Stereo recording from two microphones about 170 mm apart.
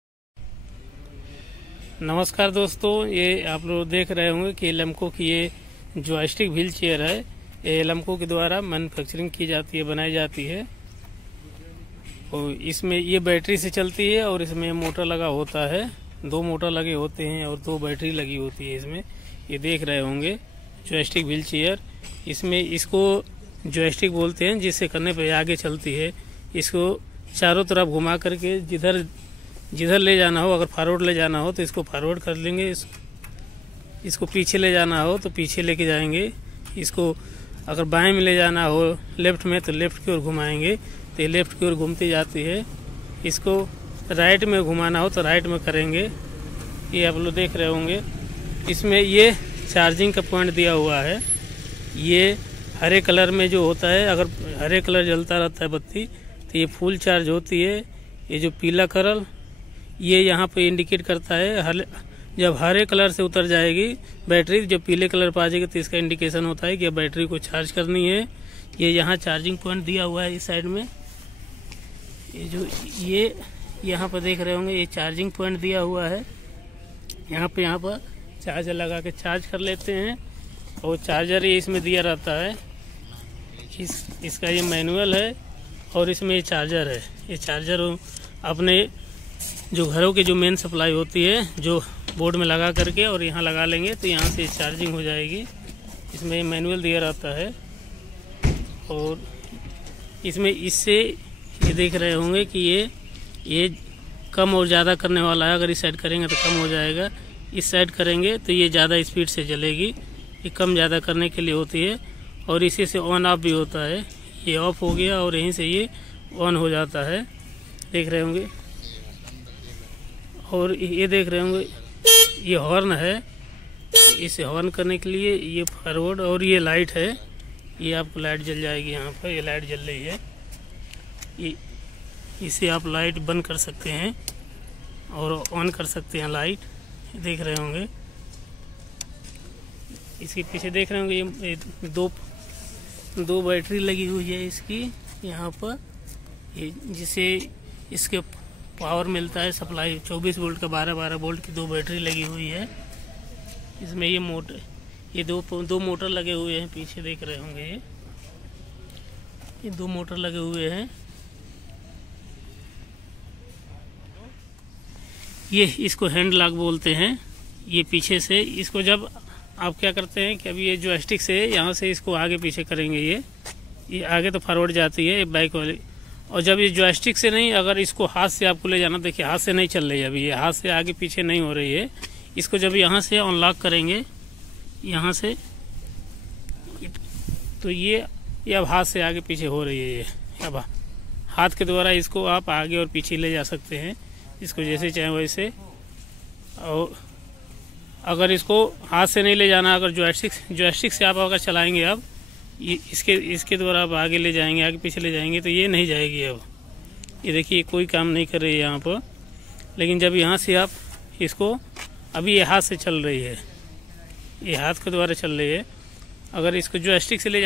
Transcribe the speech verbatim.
नमस्कार दोस्तों, ये आप लोग देख रहे होंगे कि एल्मको की ये जॉयस्टिक व्हील चेयर है। ये एल्मको के द्वारा मैन्युफैक्चरिंग की जाती है, बनाई जाती है। और इसमें ये बैटरी से चलती है और इसमें मोटर लगा होता है। दो मोटर लगे होते हैं और दो बैटरी लगी होती है इसमें। ये देख रहे होंगे जॉयस्टिक व्हील चेयर। इसमें इसको जॉयस्टिक बोलते हैं, जिससे करने पे आगे चलती है। इसको चारों तरफ घुमा करके जिधर जिधर ले जाना हो, अगर फॉरवर्ड ले जाना हो तो इसको फॉरवर्ड कर लेंगे, इस, इसको पीछे ले जाना हो तो पीछे लेके जाएंगे। इसको अगर बाएं में ले जाना हो लेफ्ट में तो लेफ्ट की ओर घुमाएंगे तो ये लेफ्ट की ओर घूमती जाती है। इसको राइट में घुमाना हो तो राइट में करेंगे। ये आप लोग देख रहे होंगे। इसमें ये चार्जिंग का पॉइंट दिया हुआ है। ये हरे कलर में जो होता है, अगर हरे कलर जलता रहता है बत्ती तो ये फुल चार्ज होती है। ये जो पीला कलर ये यहाँ पे इंडिकेट करता है, हर, जब हरे कलर से उतर जाएगी बैटरी, जब पीले कलर पर आ जाएगी तो इसका इंडिकेशन होता है कि अब बैटरी को चार्ज करनी है। ये यहाँ चार्जिंग पॉइंट दिया हुआ है इस साइड में। ये जो ये यहाँ पर देख रहे होंगे, ये चार्जिंग पॉइंट दिया हुआ है। यहाँ पे यहाँ पर चार्जर लगा के चार्ज कर लेते हैं और चार्जर ये इसमें दिया रहता है। इस इसका ये मैनुअल है और इसमें ये चार्जर है। ये चार्जर अपने जो घरों की जो मेन सप्लाई होती है, जो बोर्ड में लगा करके और यहाँ लगा लेंगे तो यहाँ से चार्जिंग हो जाएगी। इसमें ये मैनुअल दिया रहता है। और इसमें इससे ये देख रहे होंगे कि ये ये कम और ज़्यादा करने वाला है। अगर इस साइड करेंगे तो कम हो जाएगा, इस साइड करेंगे तो ये ज़्यादा स्पीड से चलेगी। ये कम ज़्यादा करने के लिए होती है और इसी से ऑन ऑफ भी होता है। ये ऑफ हो गया और यहीं से ये ऑन हो जाता है, देख रहे होंगे। और ये देख रहे होंगे ये हॉर्न है। इसे हॉर्न करने के लिए ये फॉरवर्ड, और ये लाइट है। ये आपको लाइट जल जाएगी यहाँ पर, ये लाइट जल रही है। ये इसे आप लाइट बंद कर सकते हैं और ऑन कर सकते हैं लाइट, देख रहे होंगे। इसके पीछे देख रहे होंगे ये दो दो बैटरी लगी हुई है इसकी यहाँ पर, ये जिसे इसके पावर मिलता है सप्लाई चौबीस वोल्ट का, बारह बारह वोल्ट की दो बैटरी लगी हुई है इसमें। ये मोटर ये दो दो मोटर लगे हुए हैं, पीछे देख रहे होंगे ये ये दो मोटर लगे हुए हैं। ये इसको हैंड लॉक बोलते हैं। ये पीछे से इसको जब आप क्या करते हैं कि अभी ये जॉयस्टिक से यहाँ से इसको आगे पीछे करेंगे, ये ये आगे तो फॉरवर्ड जाती है ये बाइक वाली। और जब ये जॉयस्टिक से नहीं, अगर इसको हाथ से आपको ले जाना, देखिए हाथ से नहीं चल रही है अभी, ये हाथ से आगे पीछे नहीं हो रही है। इसको जब यहाँ से अनलॉक करेंगे यहाँ से, तो ये ये अब हाथ से आगे पीछे हो रही है। ये अब हाथ के द्वारा इसको आप आगे और पीछे ले जा सकते हैं, इसको जैसे चाहें वैसे। और अगर इसको हाथ से नहीं ले जाना, अगर जॉयस्टिक जॉयस्टिक से आप अगर चलाएंगे अब ये इसके इसके द्वारा आप आगे ले जाएंगे, आगे पीछे ले जाएंगे तो ये नहीं जाएगी। अब ये देखिए कोई काम नहीं कर रही है यहाँ पर। लेकिन जब यहाँ से आप इसको, अभी ये हाथ से चल रही है, ये हाथ के द्वारा चल रही है। अगर इसको जॉयस्टिक से ले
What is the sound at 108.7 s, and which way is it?
Speech, centre (ahead or behind).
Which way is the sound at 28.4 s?
10° left (ahead or behind).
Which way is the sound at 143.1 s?
10° right (ahead or behind).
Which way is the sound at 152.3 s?
5° right (ahead or behind).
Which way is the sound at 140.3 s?
5° right (ahead or behind).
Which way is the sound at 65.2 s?
5° right (ahead or behind).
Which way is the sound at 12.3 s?
10° right (ahead or behind).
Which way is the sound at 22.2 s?
5° right (ahead or behind).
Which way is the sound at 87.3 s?
5° right (ahead or behind).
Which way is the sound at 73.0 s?
10° right (ahead or behind).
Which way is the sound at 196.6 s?
Centre (ahead or behind).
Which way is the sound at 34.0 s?
5° right (ahead or behind).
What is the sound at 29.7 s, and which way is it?
Speech, 5° right (ahead or behind).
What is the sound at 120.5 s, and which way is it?
Speech, 5° right (ahead or behind).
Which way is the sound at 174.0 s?
Centre (ahead or behind).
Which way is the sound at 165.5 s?
5° right (ahead or behind).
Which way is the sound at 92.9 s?
15° right (ahead or behind).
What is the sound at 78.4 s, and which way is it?
Speech, centre (ahead or behind).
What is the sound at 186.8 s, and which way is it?
Speech, 5° right (ahead or behind).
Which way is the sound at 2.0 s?
10° right (ahead or behind).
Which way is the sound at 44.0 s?
10° right (ahead or behind).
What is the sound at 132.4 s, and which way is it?
Speech, 5° right (ahead or behind).